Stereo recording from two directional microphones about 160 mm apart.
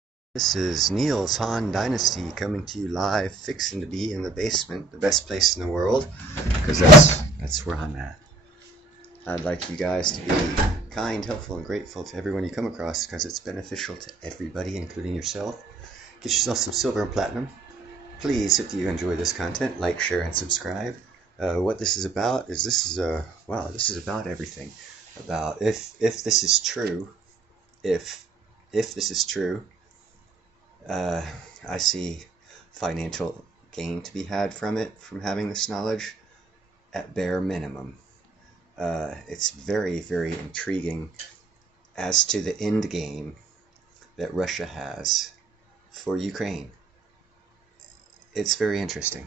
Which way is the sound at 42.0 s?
5° left (ahead or behind).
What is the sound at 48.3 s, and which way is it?
Speech, centre (ahead or behind).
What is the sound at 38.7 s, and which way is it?
Speech, 5° left (ahead or behind).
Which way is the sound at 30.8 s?
Centre (ahead or behind).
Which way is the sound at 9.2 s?
10° left (ahead or behind).